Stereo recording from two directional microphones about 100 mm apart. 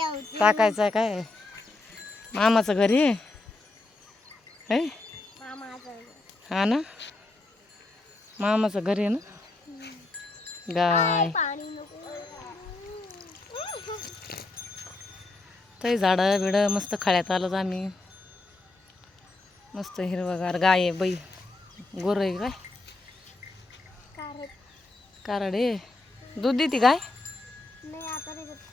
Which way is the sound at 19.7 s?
Centre (ahead or behind).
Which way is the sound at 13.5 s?
60° left (ahead or behind).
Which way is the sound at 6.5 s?
5° right (ahead or behind).